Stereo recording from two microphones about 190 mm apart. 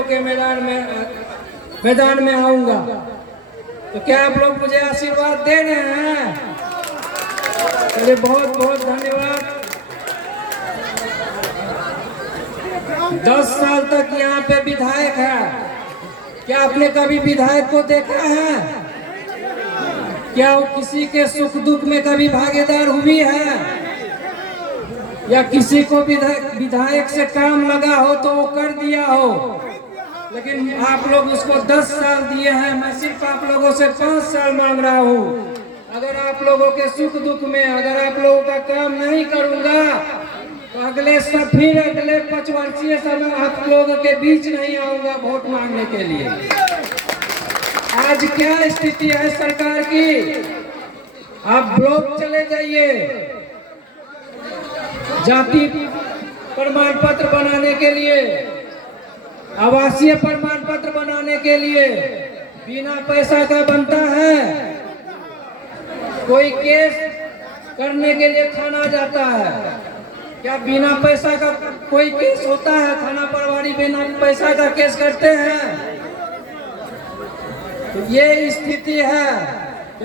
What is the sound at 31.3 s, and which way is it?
Speech, 55° left (ahead or behind).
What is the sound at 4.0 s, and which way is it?
A man's voice, 55° left (ahead or behind).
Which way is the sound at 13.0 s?
55° left (ahead or behind).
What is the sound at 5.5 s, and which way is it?
A man's voice, 55° left (ahead or behind).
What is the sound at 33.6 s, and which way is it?
Speech, 55° left (ahead or behind).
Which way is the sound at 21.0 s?
60° left (ahead or behind).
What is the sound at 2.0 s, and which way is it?
A man's voice, 55° left (ahead or behind).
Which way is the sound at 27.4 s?
60° left (ahead or behind).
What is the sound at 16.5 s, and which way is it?
A man's voice, 55° left (ahead or behind).